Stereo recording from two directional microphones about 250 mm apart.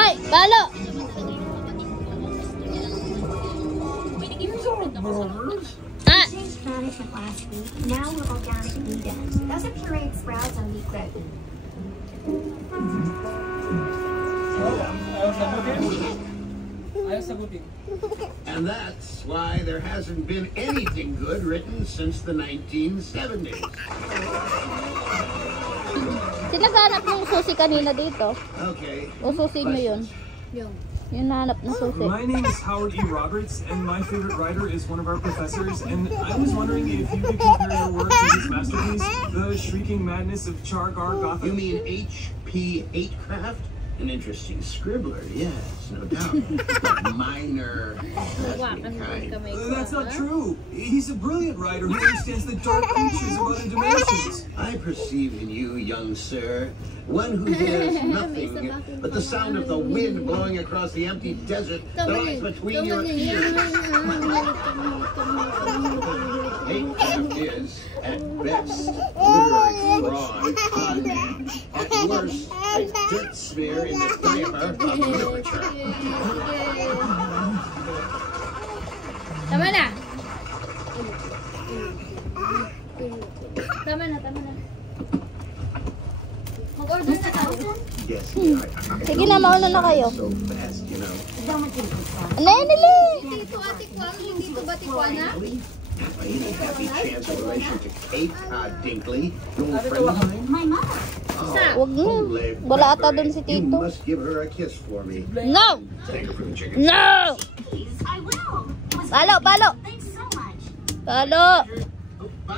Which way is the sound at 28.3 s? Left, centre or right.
Centre.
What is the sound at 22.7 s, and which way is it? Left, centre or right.
Speech, centre.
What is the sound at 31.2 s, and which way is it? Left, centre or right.
Speech, left.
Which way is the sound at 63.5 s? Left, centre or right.
Centre.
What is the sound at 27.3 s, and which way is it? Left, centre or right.
Speech, centre.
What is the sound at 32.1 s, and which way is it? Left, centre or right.
Speech, centre.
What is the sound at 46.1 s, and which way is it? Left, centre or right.
Speech, centre.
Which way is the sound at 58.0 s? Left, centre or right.
Centre.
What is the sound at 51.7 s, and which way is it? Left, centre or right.
Speech, centre.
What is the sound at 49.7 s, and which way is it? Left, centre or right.
Speech, centre.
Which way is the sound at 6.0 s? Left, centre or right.
Centre.